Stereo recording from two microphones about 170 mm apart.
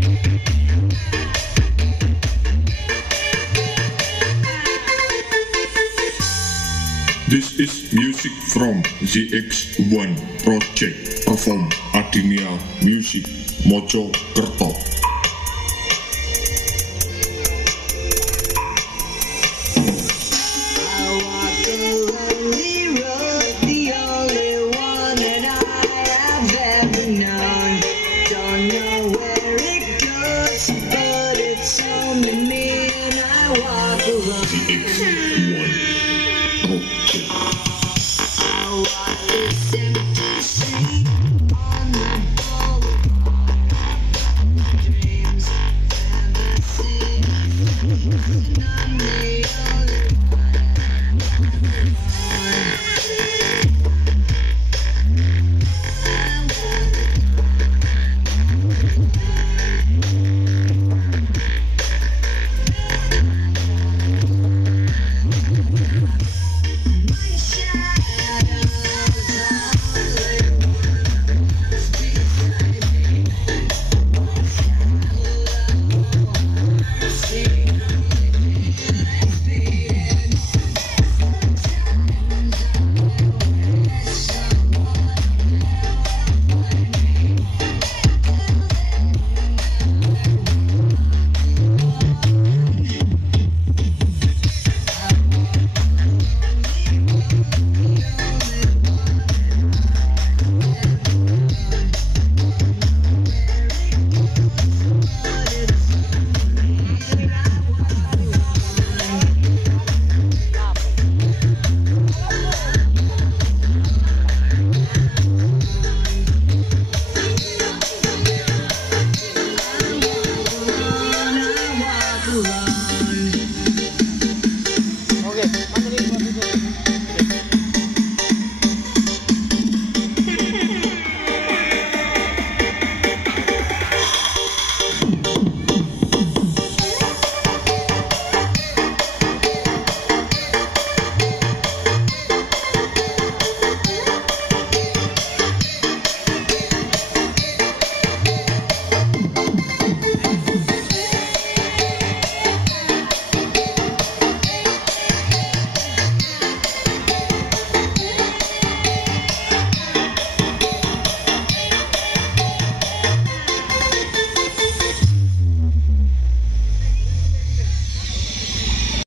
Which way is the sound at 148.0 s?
35° left (ahead or behind).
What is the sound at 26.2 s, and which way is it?
Music, 45° right (ahead or behind).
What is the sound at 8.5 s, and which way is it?
A man's voice, 5° left (ahead or behind).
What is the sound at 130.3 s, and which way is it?
Music, 40° left (ahead or behind).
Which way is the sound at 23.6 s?
45° right (ahead or behind).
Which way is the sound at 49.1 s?
15° left (ahead or behind).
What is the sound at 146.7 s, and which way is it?
Music, 35° left (ahead or behind).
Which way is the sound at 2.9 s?
5° left (ahead or behind).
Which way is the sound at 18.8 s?
45° right (ahead or behind).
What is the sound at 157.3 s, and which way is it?
Music, 35° left (ahead or behind).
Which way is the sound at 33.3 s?
45° right (ahead or behind).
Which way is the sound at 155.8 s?
70° left (ahead or behind).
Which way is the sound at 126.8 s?
10° left (ahead or behind).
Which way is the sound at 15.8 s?
40° right (ahead or behind).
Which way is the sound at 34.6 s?
45° left (ahead or behind).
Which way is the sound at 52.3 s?
10° left (ahead or behind).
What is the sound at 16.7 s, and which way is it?
Music, 20° right (ahead or behind).